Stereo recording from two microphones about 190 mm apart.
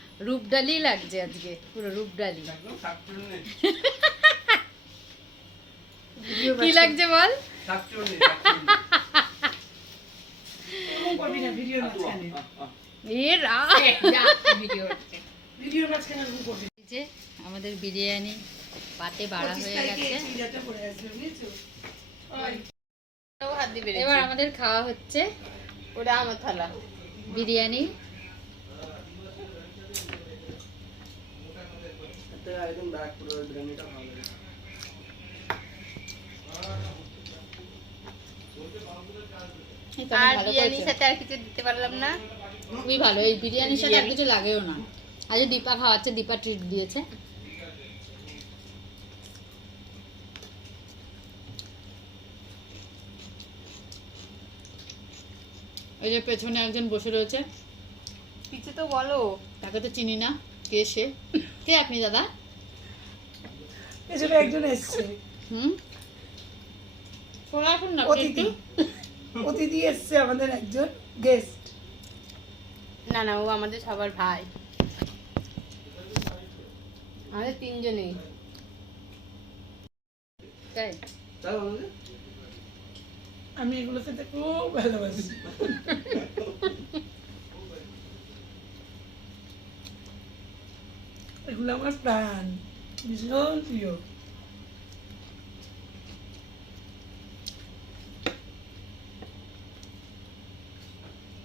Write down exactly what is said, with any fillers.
রূপডালি লাগছে আজকে, পুরো রূপডালি। কি লাগছে বল? আমাদের বিরিয়ানি পাতে বাড়া হয়ে গেছে, এবার আমাদের খাওয়া হচ্ছে। ওটা আমার থালা বিরিয়ানি। আর বিরিয়ানির সাথে আর কিছু দিতে পারলাম না, খুবই ভালো। এই বিরিয়ানির সাথে আর কিছু লাগেও না। আজ দীপা খাওয়াচ্ছে, দীপা ট্রিট দিয়েছে। এই যে পেছনে একজন বসে রয়েছে, পিছে তো বলো, তাকে তো চিনি না, কে সে? কে আপনি দাদা? পেছনে একজন এসেছে। হুম, এখন না অতিথি, অতিথি এসেছে আমাদের একজন গেস্ট। না না, ও আমাদের সবার ভাই, আমাদের তিনজনেই। তাই আমি এগুলো খেতে খুব ভালোবাসি। এগুলো আমার প্রাণ, ভীষণ প্রিয়।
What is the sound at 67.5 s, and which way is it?
A woman's voice, 30° left (ahead or behind).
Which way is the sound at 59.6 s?
35° left (ahead or behind).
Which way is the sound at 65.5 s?
25° left (ahead or behind).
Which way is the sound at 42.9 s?
25° left (ahead or behind).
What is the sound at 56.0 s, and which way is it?
Speech, 35° left (ahead or behind).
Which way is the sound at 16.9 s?
Centre (ahead or behind).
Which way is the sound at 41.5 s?
10° right (ahead or behind).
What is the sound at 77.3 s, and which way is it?
A woman's voice, 50° right (ahead or behind).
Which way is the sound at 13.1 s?
5° right (ahead or behind).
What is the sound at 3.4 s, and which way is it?
Laughter, centre (ahead or behind).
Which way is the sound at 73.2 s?
10° right (ahead or behind).